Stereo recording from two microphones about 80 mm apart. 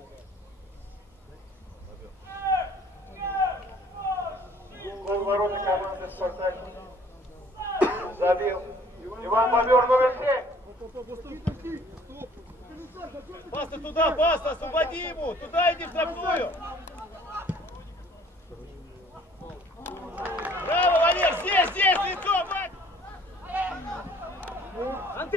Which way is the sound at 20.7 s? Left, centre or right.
Left.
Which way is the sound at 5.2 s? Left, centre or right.
Right.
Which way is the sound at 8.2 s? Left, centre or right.
Right.